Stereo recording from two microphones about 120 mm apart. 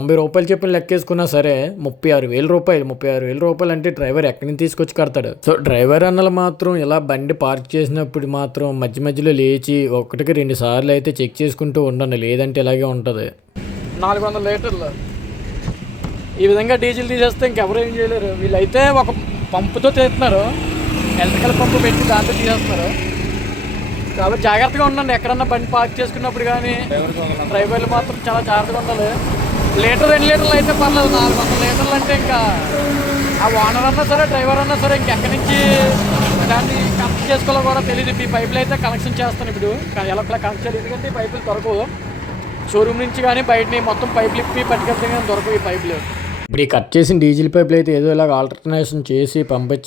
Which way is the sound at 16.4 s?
Centre (ahead or behind).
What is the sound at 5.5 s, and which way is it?
Speech, 55° left (ahead or behind).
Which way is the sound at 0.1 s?
25° left (ahead or behind).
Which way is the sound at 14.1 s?
10° right (ahead or behind).